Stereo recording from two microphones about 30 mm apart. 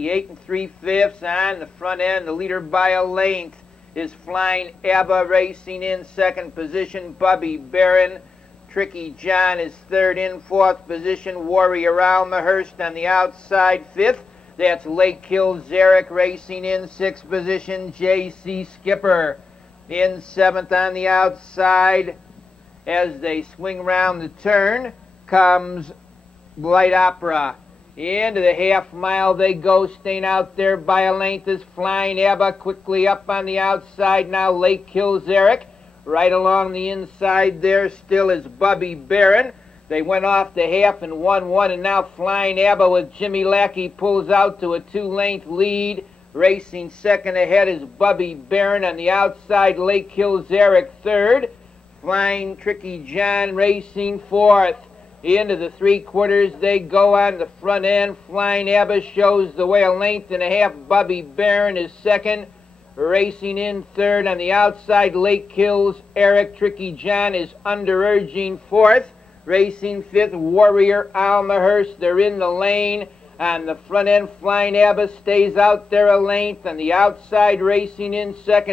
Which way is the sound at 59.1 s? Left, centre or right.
Left.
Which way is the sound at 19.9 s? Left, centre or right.
Left.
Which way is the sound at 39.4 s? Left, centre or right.
Left.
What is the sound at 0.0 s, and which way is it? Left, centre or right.
Speech, left.